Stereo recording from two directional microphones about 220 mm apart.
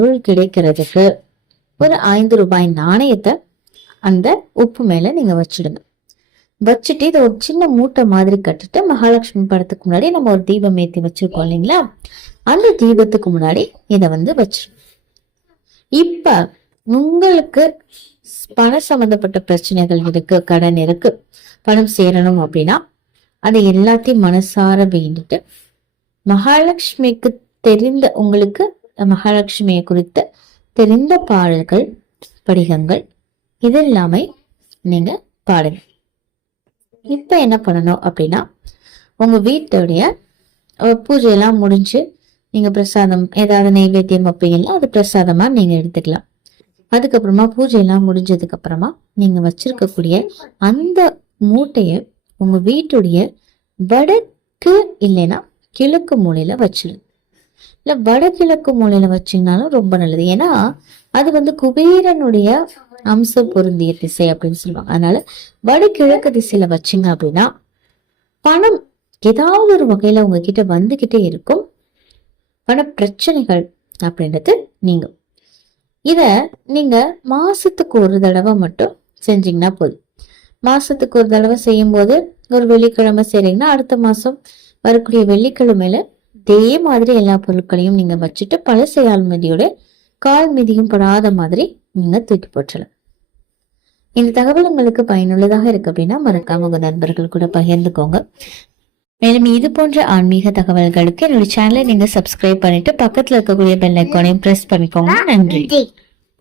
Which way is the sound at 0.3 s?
45° right (ahead or behind).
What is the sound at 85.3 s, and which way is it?
A woman's voice, 45° right (ahead or behind).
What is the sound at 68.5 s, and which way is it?
A woman's voice, 40° right (ahead or behind).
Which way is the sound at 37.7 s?
40° right (ahead or behind).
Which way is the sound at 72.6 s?
40° right (ahead or behind).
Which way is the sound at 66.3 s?
40° right (ahead or behind).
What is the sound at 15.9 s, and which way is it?
A woman's voice, 40° right (ahead or behind).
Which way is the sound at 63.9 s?
45° right (ahead or behind).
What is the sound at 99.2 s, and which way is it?
A woman's voice, 40° right (ahead or behind).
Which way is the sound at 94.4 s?
40° right (ahead or behind).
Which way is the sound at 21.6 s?
40° right (ahead or behind).